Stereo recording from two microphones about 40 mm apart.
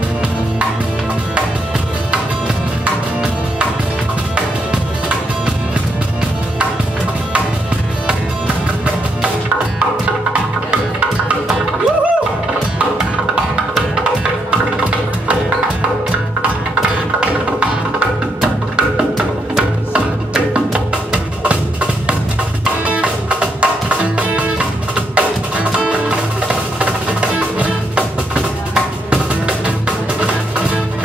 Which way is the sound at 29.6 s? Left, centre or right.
Right.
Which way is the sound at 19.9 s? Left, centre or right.
Right.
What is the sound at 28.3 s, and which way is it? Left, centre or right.
Music, centre.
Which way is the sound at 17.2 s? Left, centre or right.
Right.